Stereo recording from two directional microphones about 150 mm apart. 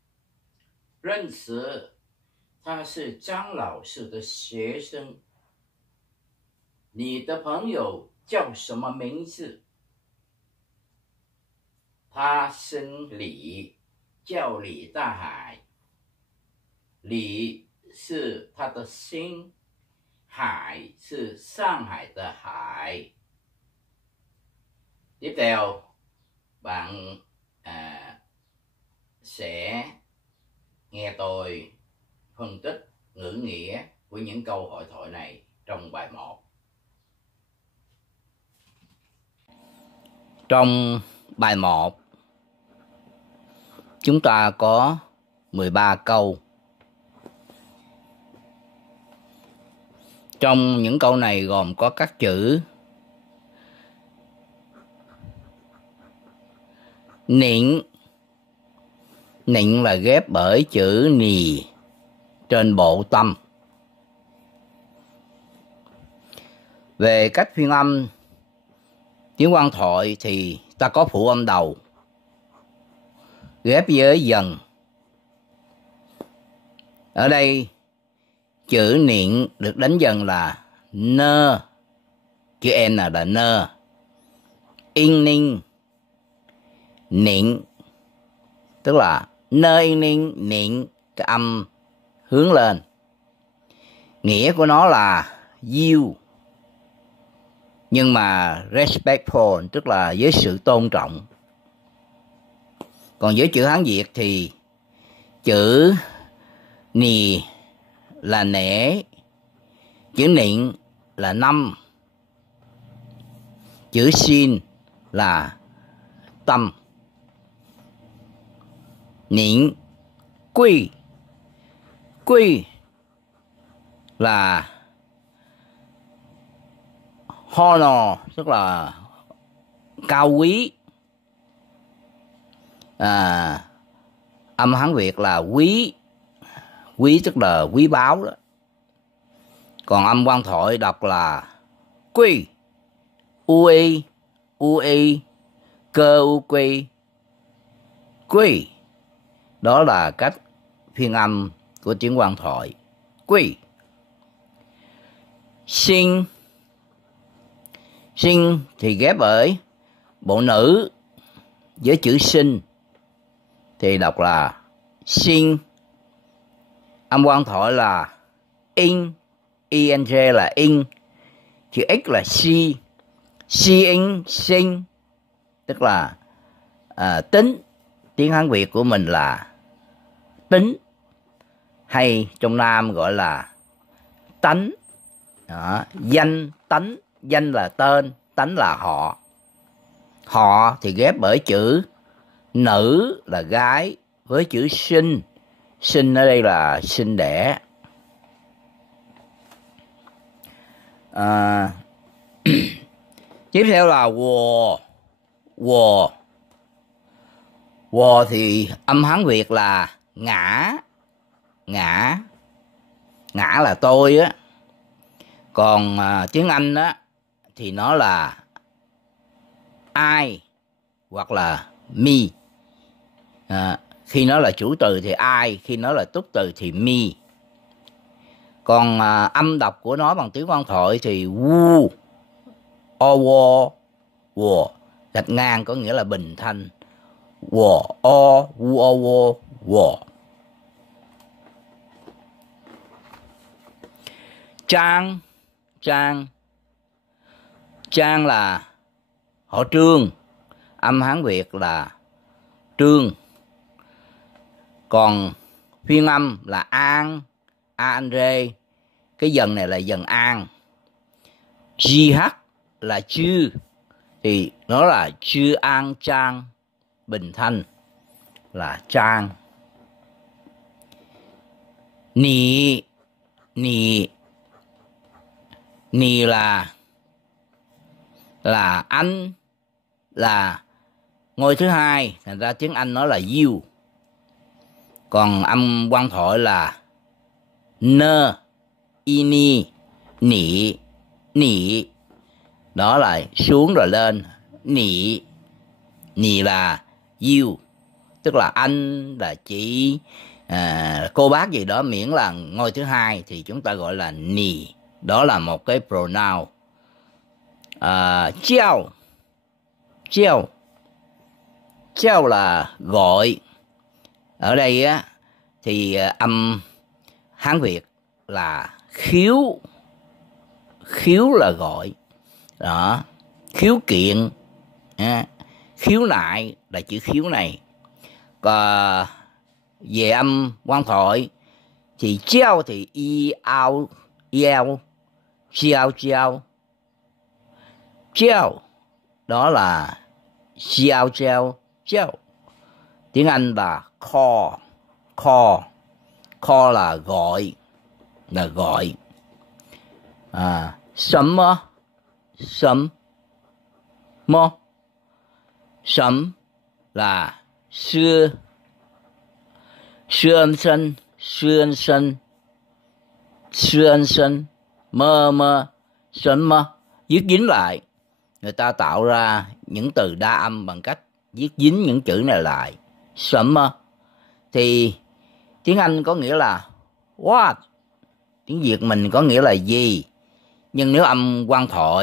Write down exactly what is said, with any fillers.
认识他是张老师的学生。你的朋友叫什么名字？他姓李，叫李大海。李是他的姓，海是上海的海。Tiếp theo, bạn à, sẽ nghe tôi phân tích ngữ nghĩa của những câu hội thoại này trong bài một. Trong bài một, chúng ta có mười ba câu. Trong những câu này gồm có các chữ nịnh. Nịnh là ghép bởi chữ nì trên bộ tâm. Về cách phiên âm tiếng Quan thoại thì ta có phụ âm đầu ghép với dần. Ở đây chữ niệm được đánh dần là nơ, chữ n là nơ. Yên ninh niệm tức là nơ yên ninh niệm, cái âm hướng lên. Nghĩa của nó là yêu, nhưng mà respectful tức là với sự tôn trọng. Còn với chữ Hán Việt thì chữ nì là nể, chữ niệm là năm, chữ xin là tâm. Niệm quy, quy là honor tức là cao quý. À, âm Hán Việt là quý, quý tức là quý báu đó. Còn âm Quan thoại đọc là quy, ui, ui, cơ u quy, quy. Đó là cách phiên âm của tiếng Quan thoại. Quy. Sinh. Sinh thì ghép bởi bộ nữ với chữ sinh thì đọc là sinh. Âm Quan thoại là in, ing là in, chữ x là si, si in sinh tức là à, tính. Tiếng Hán Việt của mình là tính, hay trong Nam gọi là tánh. Đó, danh tánh, danh là tên, tánh là họ. Họ thì ghép bởi chữ nữ là gái với chữ sinh. Sinh ở đây là sinh đẻ. À, tiếp theo là wo. Wo. Wo thì âm Hán Việt là ngã. Ngã. Ngã là tôi á. Còn uh, tiếng Anh á thì nó là I hoặc là me. À, khi nó là chủ từ thì I, khi nó là túc từ thì me. Còn à, âm đọc của nó bằng tiếng Văn thoại thì wu, o wo, wo, gạch ngang có nghĩa là bình thanh. Wo, o, wu, o, wo, wo. Trang, trang. Trang là họ Trương. Âm Hán Việt là Trương. Còn phiên âm là an, a an rê. Cái dần này là dần an. G h là chư, thì nó là chư an trang, bình thanh là trang. Nì, nì, nì là là anh, là ngôi thứ hai, thành ra tiếng Anh nó là you. Còn âm Văn thoại là nơ, ini, nỉ, nỉ. Đó là xuống rồi lên. Nỉ, nỉ là you, tức là anh, là chị, à, cô bác gì đó, miễn là ngôi thứ hai thì chúng ta gọi là nỉ. Đó là một cái pronoun. À, chiao, chiao, chiao là gọi. Ở đây á thì âm Hán Việt là khiếu. Khiếu là gọi. Đó, khiếu kiện, à, khiếu nại là chữ khiếu này. Còn về âm Văn thoại thì chiao thì y ao, yeo, chiao chiao. Chiao đó là chiao chiao, chiao. Tiếng Anh là call, call, call là gọi, là gọi. À, sấm mơ, sấm mơ, sấm là xưa, xưa âm sinh, xưa âm sinh, xưa âm sinh, mơ mơ, sấm mơ. Viết dính lại, người ta tạo ra những từ đa âm bằng cách viết dính những chữ này lại. Summer thì tiếng Anh có nghĩa là what, tiếng Việt mình có nghĩa là gì, nhưng nếu âm Văn thoại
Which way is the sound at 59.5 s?
25° left (ahead or behind).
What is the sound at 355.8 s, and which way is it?
Speech, 45° left (ahead or behind).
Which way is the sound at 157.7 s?
25° left (ahead or behind).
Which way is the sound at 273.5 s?
40° left (ahead or behind).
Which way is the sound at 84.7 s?
25° left (ahead or behind).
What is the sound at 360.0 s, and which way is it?
Speech, 50° left (ahead or behind).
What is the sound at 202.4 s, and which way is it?
Throat clearing, 45° left (ahead or behind).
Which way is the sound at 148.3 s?
25° left (ahead or behind).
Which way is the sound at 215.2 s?
45° left (ahead or behind).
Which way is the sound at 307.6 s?
45° left (ahead or behind).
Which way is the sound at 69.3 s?
40° left (ahead or behind).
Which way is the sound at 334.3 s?
25° left (ahead or behind).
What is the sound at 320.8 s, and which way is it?
Speech, 30° left (ahead or behind).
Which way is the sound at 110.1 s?
30° left (ahead or behind).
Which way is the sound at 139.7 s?
35° left (ahead or behind).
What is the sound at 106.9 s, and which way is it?
Speech, 30° left (ahead or behind).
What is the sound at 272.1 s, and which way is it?
Mantra, 40° left (ahead or behind).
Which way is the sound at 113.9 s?
25° left (ahead or behind).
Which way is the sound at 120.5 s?
45° left (ahead or behind).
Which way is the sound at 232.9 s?
30° left (ahead or behind).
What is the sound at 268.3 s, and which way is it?
Speech, 15° left (ahead or behind).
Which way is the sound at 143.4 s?
25° left (ahead or behind).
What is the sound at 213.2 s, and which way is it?
Speech, 20° left (ahead or behind).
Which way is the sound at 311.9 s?
25° left (ahead or behind).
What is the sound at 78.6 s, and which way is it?
Speech, 30° left (ahead or behind).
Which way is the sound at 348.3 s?
40° left (ahead or behind).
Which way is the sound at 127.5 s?
30° left (ahead or behind).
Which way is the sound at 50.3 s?
45° left (ahead or behind).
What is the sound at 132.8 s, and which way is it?
Speech, 30° left (ahead or behind).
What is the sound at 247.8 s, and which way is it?
Speech, 40° left (ahead or behind).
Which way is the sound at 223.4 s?
30° left (ahead or behind).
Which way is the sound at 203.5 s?
65° left (ahead or behind).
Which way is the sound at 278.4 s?
40° left (ahead or behind).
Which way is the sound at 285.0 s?
35° left (ahead or behind).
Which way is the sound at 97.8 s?
30° left (ahead or behind).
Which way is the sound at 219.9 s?
30° left (ahead or behind).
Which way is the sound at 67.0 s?
25° left (ahead or behind).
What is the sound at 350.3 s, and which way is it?
A man's voice, 25° left (ahead or behind).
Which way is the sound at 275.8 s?
40° left (ahead or behind).